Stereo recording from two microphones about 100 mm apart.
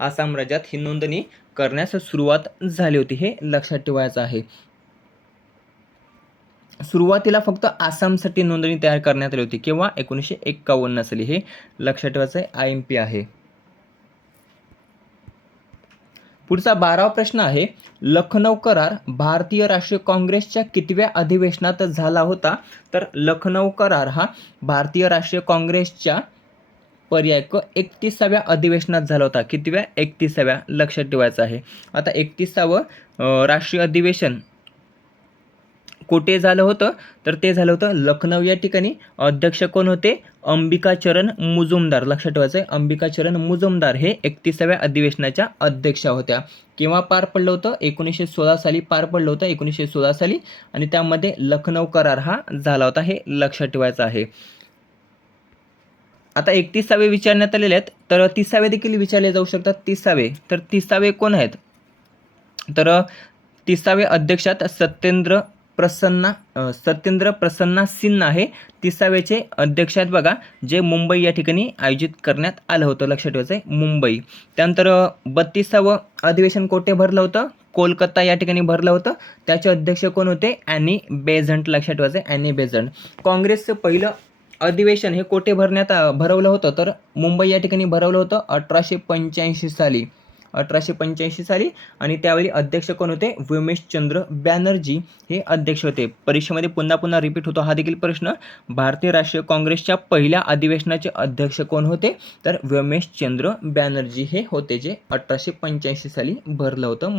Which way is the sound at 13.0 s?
35° left (ahead or behind).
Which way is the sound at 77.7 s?
5° left (ahead or behind).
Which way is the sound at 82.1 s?
35° left (ahead or behind).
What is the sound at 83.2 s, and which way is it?
Speech, 30° left (ahead or behind).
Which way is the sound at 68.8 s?
30° left (ahead or behind).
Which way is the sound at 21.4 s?
40° left (ahead or behind).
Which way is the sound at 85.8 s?
30° left (ahead or behind).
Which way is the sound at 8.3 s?
20° left (ahead or behind).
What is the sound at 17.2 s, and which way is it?
Speech, 50° left (ahead or behind).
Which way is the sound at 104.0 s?
50° left (ahead or behind).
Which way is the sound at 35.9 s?
20° left (ahead or behind).